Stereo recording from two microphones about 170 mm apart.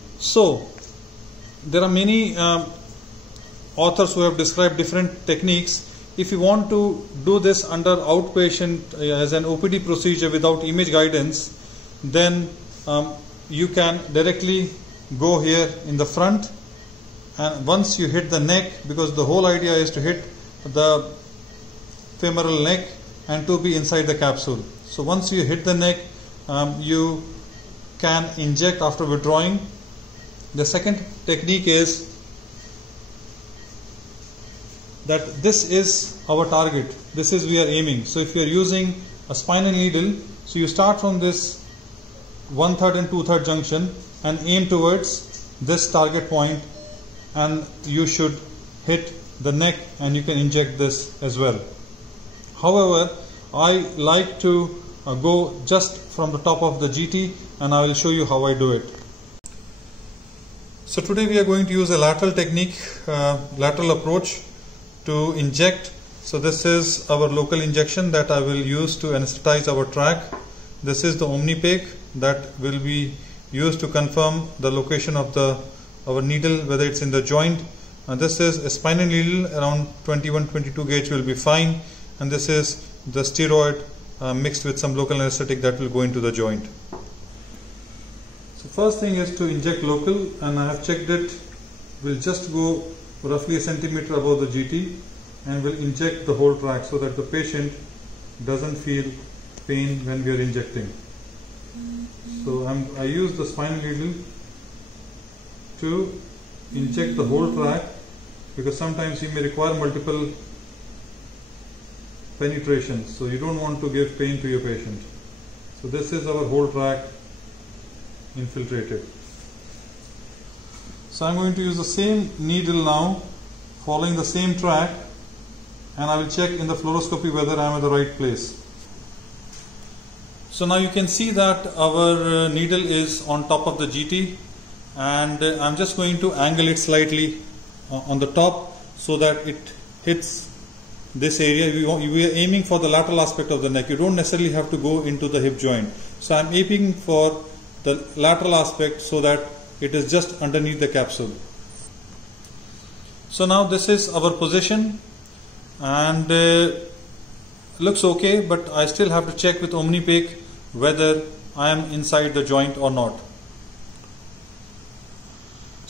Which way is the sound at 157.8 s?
35° left (ahead or behind).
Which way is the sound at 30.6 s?
30° left (ahead or behind).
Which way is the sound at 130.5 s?
35° left (ahead or behind).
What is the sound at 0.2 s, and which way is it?
Speech, 30° left (ahead or behind).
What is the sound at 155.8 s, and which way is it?
A man's voice, 35° left (ahead or behind).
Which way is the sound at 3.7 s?
35° left (ahead or behind).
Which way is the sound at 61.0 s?
Centre (ahead or behind).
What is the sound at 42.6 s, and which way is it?
A man's voice, 30° right (ahead or behind).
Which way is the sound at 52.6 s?
30° right (ahead or behind).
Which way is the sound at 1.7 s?
35° left (ahead or behind).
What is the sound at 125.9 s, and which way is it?
A man's voice, 20° right (ahead or behind).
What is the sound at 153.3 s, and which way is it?
A man's voice, 35° left (ahead or behind).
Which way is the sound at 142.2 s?
45° left (ahead or behind).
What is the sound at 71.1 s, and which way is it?
A man's voice, 5° left (ahead or behind).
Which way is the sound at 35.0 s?
45° right (ahead or behind).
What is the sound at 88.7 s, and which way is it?
A man's voice, 25° right (ahead or behind).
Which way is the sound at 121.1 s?
25° right (ahead or behind).